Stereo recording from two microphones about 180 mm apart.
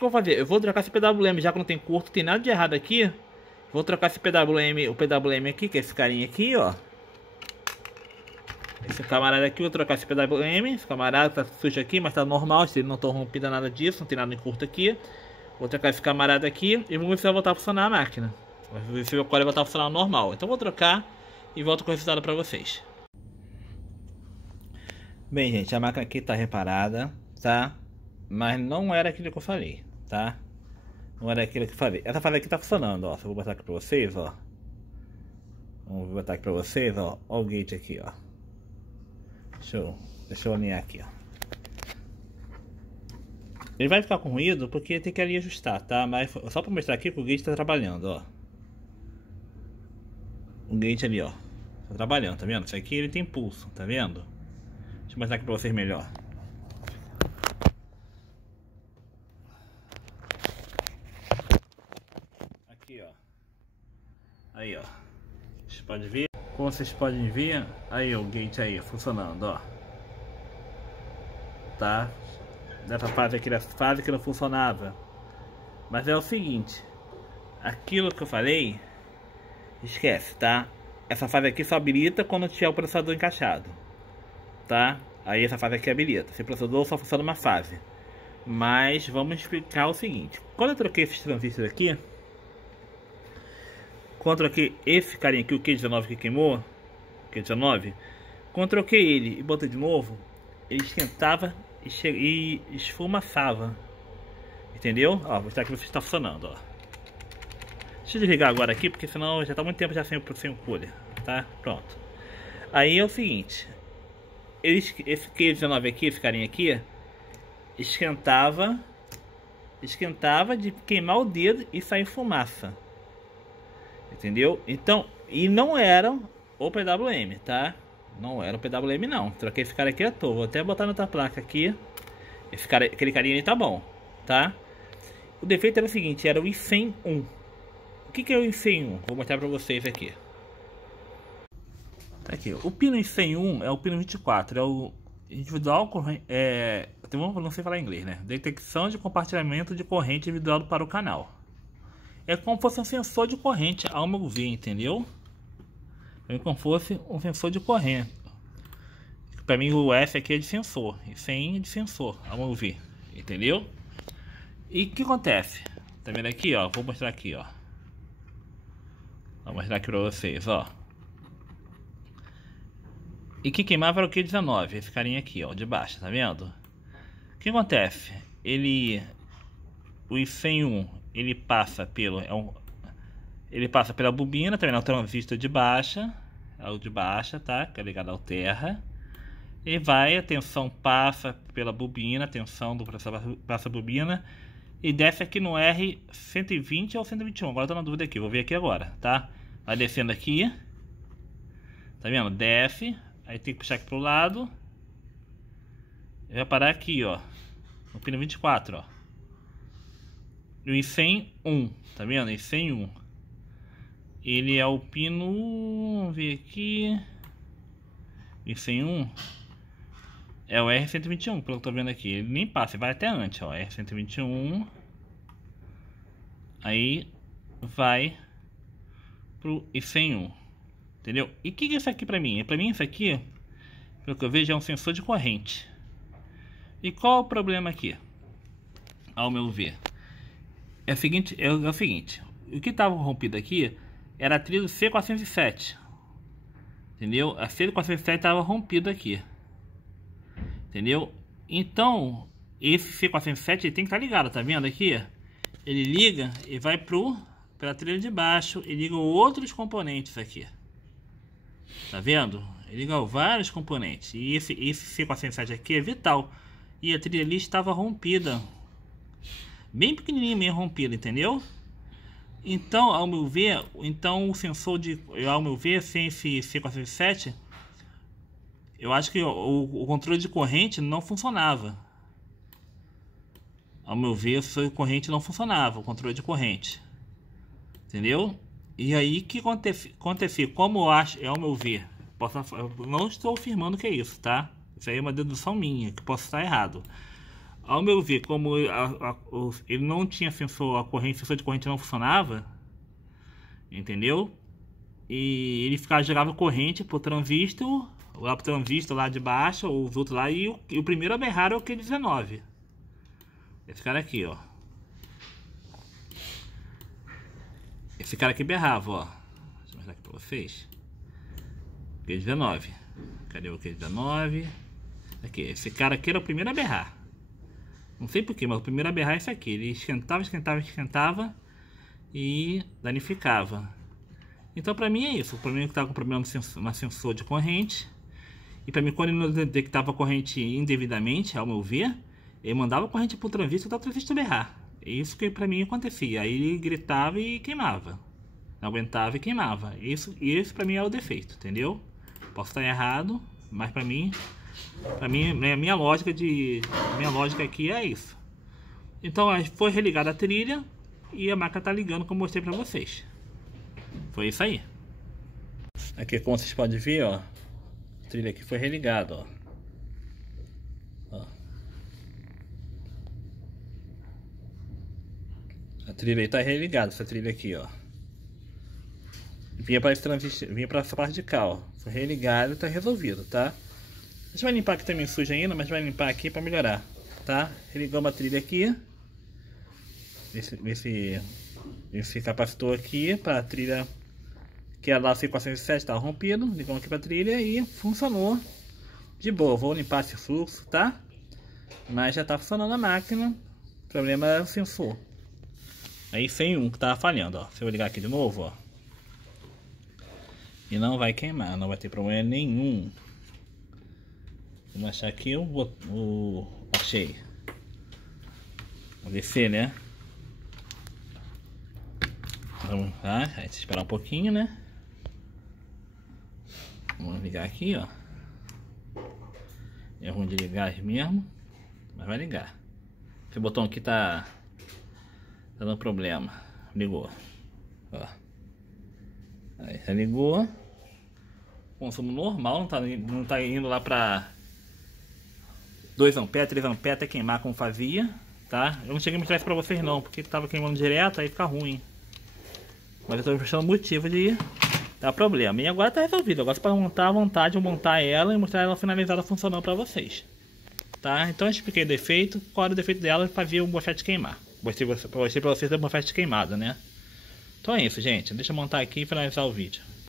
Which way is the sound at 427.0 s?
15° right (ahead or behind).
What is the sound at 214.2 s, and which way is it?
Speech, centre (ahead or behind).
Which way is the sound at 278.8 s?
Centre (ahead or behind).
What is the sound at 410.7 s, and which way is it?
Speech, 5° left (ahead or behind).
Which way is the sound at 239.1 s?
Centre (ahead or behind).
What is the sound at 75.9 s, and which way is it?
Speech, 15° left (ahead or behind).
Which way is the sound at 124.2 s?
10° right (ahead or behind).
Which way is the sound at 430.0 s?
5° right (ahead or behind).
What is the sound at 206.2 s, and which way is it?
Speech, centre (ahead or behind).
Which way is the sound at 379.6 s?
10° right (ahead or behind).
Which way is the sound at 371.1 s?
10° right (ahead or behind).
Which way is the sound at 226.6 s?
5° left (ahead or behind).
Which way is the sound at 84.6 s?
10° right (ahead or behind).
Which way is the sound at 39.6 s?
20° right (ahead or behind).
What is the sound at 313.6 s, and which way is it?
Speech, centre (ahead or behind).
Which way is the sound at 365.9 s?
15° right (ahead or behind).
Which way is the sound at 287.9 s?
Centre (ahead or behind).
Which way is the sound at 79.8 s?
10° right (ahead or behind).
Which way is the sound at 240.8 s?
5° right (ahead or behind).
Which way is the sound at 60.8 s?
15° left (ahead or behind).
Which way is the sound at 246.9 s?
5° right (ahead or behind).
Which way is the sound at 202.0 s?
Centre (ahead or behind).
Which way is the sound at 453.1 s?
10° right (ahead or behind).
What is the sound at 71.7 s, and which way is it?
Speech, 15° left (ahead or behind).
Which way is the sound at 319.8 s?
Centre (ahead or behind).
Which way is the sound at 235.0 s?
Centre (ahead or behind).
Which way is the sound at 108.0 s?
10° right (ahead or behind).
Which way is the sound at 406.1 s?
5° right (ahead or behind).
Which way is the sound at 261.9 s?
5° right (ahead or behind).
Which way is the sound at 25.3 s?
10° right (ahead or behind).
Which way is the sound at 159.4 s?
5° right (ahead or behind).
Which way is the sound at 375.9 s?
10° right (ahead or behind).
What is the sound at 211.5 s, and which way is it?
Speech, centre (ahead or behind).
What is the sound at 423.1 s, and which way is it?
Speech, centre (ahead or behind).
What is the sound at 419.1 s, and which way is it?
Speech, 10° left (ahead or behind).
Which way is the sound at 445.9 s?
25° right (ahead or behind).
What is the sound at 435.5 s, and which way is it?
Speech, 5° right (ahead or behind).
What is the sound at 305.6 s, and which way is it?
Speech, 5° right (ahead or behind).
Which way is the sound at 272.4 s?
Centre (ahead or behind).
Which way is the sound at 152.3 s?
15° right (ahead or behind).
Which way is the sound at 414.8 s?
30° left (ahead or behind).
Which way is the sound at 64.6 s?
10° left (ahead or behind).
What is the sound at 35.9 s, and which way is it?
Speech, 15° right (ahead or behind).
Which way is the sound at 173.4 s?
Centre (ahead or behind).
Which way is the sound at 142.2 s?
10° right (ahead or behind).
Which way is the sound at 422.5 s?
5° left (ahead or behind).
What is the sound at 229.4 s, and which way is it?
A man's voice, centre (ahead or behind).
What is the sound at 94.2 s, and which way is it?
Speech, 15° right (ahead or behind).